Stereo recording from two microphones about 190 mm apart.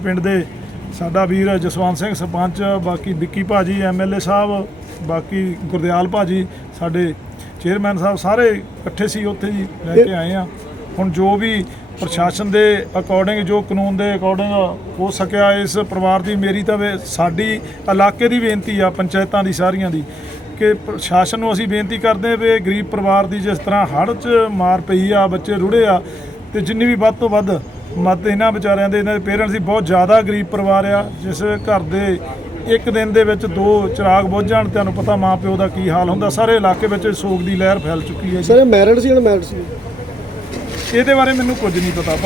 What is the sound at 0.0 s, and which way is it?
Speech, centre (ahead or behind).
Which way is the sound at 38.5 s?
60° right (ahead or behind).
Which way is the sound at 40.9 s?
5° right (ahead or behind).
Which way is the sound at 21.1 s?
5° right (ahead or behind).